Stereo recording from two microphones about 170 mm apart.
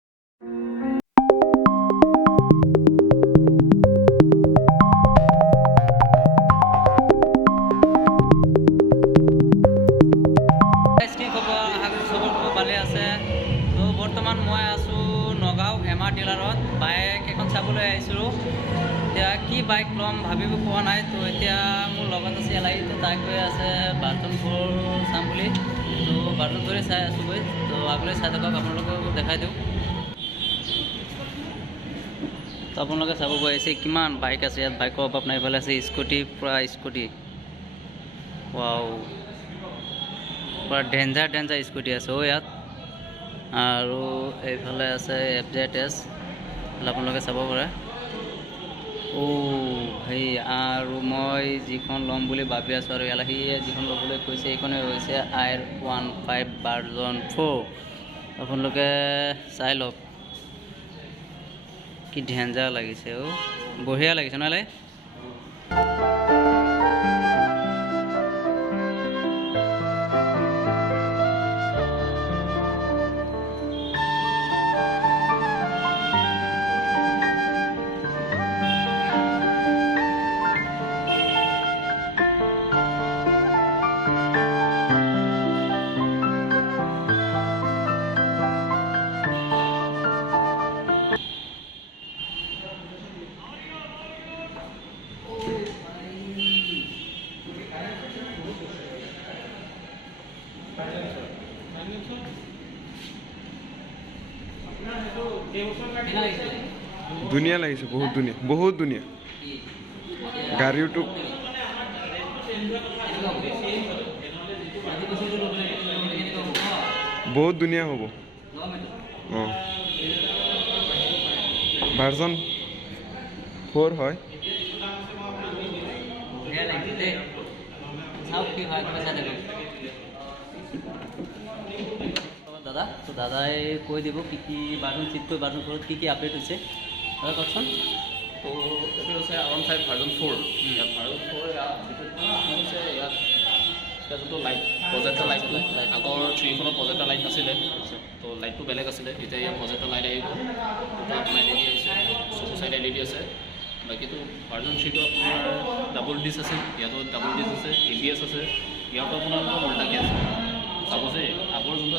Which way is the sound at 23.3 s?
5° right (ahead or behind).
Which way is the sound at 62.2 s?
Centre (ahead or behind).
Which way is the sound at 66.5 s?
Centre (ahead or behind).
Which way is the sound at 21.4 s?
5° left (ahead or behind).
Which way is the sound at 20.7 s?
10° left (ahead or behind).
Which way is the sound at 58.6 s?
10° left (ahead or behind).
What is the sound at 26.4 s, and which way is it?
Speech, 5° right (ahead or behind).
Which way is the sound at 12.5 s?
5° left (ahead or behind).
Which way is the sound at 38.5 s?
15° left (ahead or behind).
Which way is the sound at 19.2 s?
10° left (ahead or behind).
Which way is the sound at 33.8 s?
15° left (ahead or behind).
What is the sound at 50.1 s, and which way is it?
Speech, 30° left (ahead or behind).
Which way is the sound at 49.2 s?
15° right (ahead or behind).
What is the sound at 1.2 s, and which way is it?
Dial tone, centre (ahead or behind).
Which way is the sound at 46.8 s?
15° left (ahead or behind).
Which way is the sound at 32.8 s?
30° left (ahead or behind).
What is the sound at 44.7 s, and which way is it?
Speech, 15° left (ahead or behind).